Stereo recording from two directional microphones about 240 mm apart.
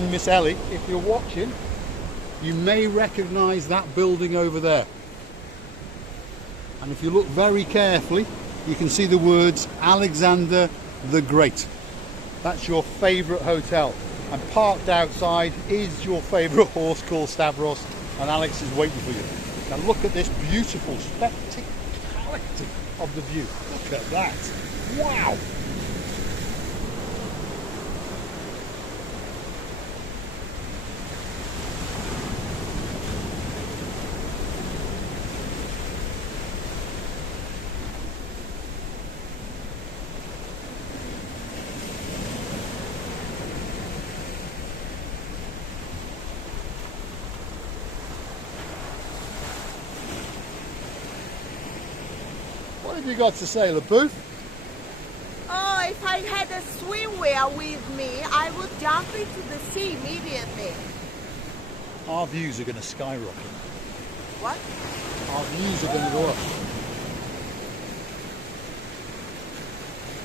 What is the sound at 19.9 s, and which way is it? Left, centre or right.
Speech, centre.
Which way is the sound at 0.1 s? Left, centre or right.
Centre.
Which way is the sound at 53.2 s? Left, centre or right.
Right.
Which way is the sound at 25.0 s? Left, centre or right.
Right.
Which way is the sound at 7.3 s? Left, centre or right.
Right.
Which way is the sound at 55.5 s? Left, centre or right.
Centre.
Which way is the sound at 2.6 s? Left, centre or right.
Right.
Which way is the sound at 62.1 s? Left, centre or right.
Centre.